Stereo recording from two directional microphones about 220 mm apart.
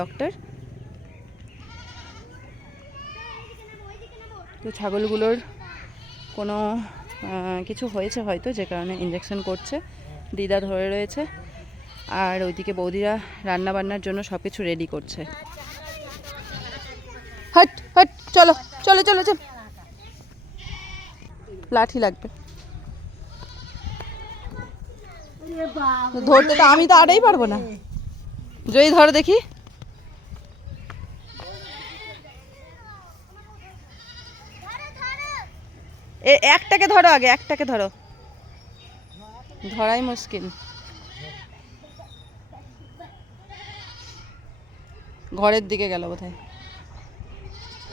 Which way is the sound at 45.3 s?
20° right (ahead or behind).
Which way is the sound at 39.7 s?
15° right (ahead or behind).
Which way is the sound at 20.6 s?
35° left (ahead or behind).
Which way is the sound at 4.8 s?
5° right (ahead or behind).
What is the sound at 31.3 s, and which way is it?
Goat, 55° right (ahead or behind).